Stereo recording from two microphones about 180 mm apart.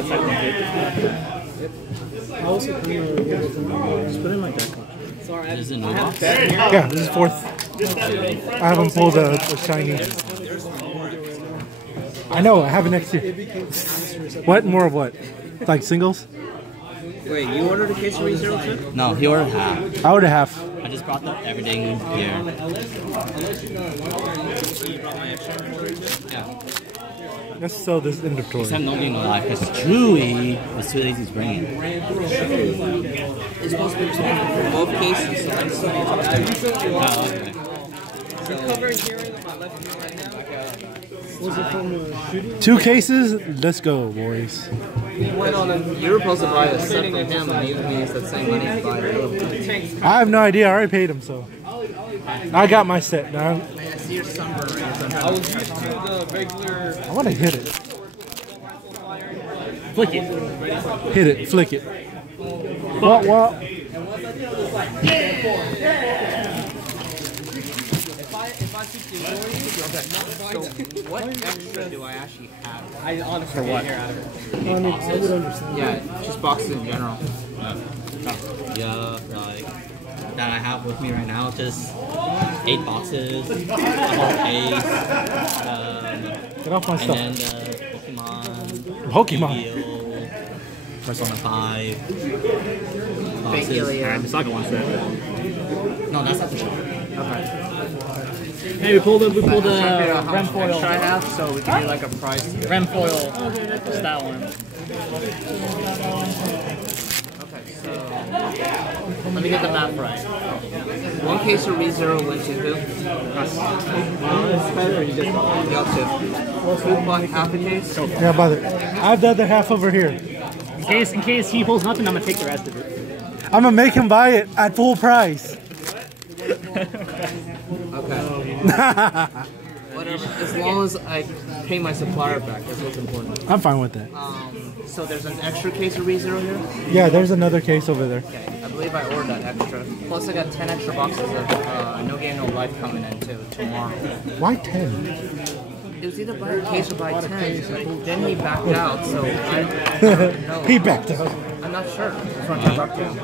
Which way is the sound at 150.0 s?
25° right (ahead or behind).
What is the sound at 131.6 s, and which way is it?
Speech, 10° right (ahead or behind).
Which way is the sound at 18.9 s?
50° left (ahead or behind).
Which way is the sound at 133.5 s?
50° right (ahead or behind).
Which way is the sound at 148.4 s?
10° right (ahead or behind).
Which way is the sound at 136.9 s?
25° right (ahead or behind).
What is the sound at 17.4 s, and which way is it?
Speech, 35° left (ahead or behind).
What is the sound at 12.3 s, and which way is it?
Speech, 25° right (ahead or behind).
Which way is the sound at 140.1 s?
15° right (ahead or behind).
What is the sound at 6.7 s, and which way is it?
Speech, 5° right (ahead or behind).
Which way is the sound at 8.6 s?
10° right (ahead or behind).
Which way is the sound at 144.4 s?
25° right (ahead or behind).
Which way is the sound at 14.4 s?
15° right (ahead or behind).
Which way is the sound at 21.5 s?
50° left (ahead or behind).